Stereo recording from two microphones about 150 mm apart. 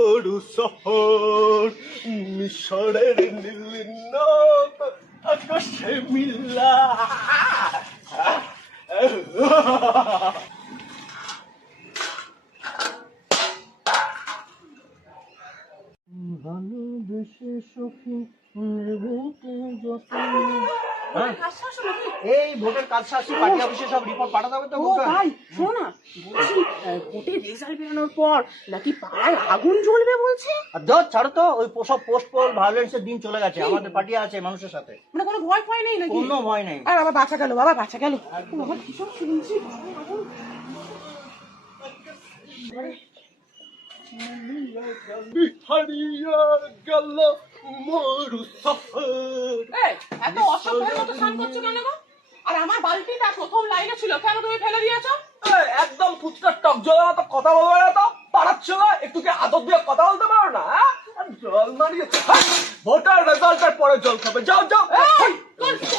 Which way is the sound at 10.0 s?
15° left (ahead or behind).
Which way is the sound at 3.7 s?
10° left (ahead or behind).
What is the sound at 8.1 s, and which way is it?
Speech, 20° left (ahead or behind).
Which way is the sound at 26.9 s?
20° left (ahead or behind).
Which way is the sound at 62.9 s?
5° left (ahead or behind).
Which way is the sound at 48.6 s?
15° right (ahead or behind).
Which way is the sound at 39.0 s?
25° right (ahead or behind).